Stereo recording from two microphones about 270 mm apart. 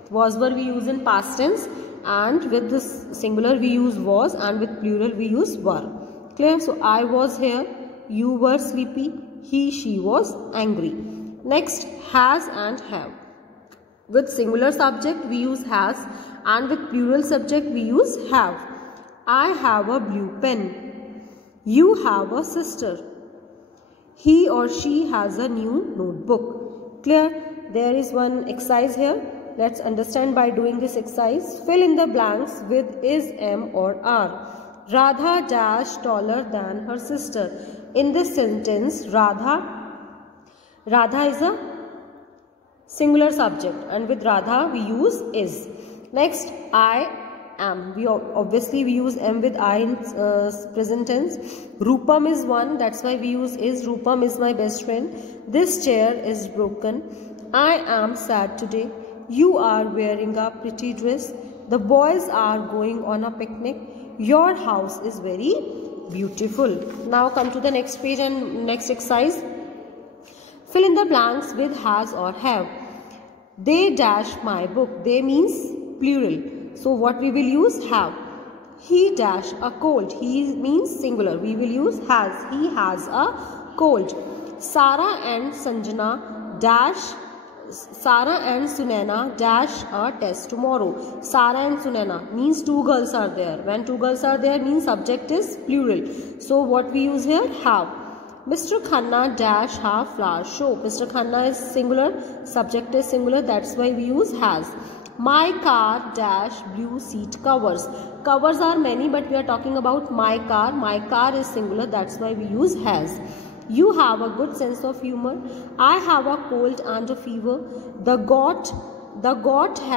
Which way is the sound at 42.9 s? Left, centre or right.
Left.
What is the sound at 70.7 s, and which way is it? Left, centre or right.
A man's voice, left.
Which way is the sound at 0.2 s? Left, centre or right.
Centre.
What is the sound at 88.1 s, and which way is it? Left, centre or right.
A woman's voice, left.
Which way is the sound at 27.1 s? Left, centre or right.
Left.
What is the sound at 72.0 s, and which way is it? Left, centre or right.
A woman's voice, left.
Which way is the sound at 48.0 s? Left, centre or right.
Left.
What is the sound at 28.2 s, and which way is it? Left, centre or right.
A woman's voice, left.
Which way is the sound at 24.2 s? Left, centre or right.
Left.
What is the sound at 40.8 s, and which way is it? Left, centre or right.
A woman's voice, left.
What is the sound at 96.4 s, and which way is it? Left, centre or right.
A woman's voice, left.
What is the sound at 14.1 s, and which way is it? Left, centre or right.
A woman's voice, centre.